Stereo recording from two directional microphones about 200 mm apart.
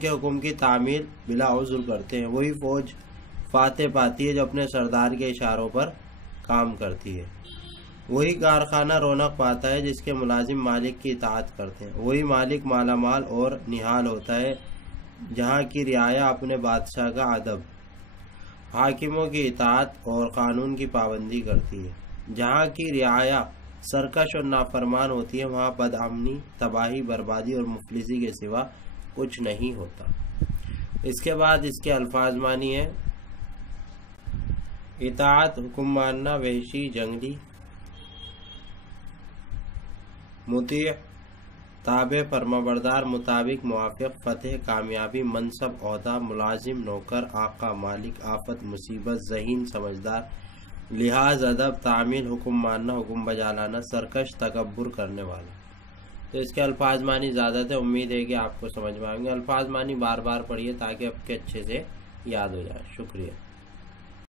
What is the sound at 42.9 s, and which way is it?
Speech, 35° right (ahead or behind).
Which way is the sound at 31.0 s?
40° right (ahead or behind).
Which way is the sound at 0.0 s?
40° right (ahead or behind).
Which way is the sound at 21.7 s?
40° right (ahead or behind).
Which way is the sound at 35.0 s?
35° right (ahead or behind).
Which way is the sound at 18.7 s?
35° right (ahead or behind).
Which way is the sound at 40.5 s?
40° right (ahead or behind).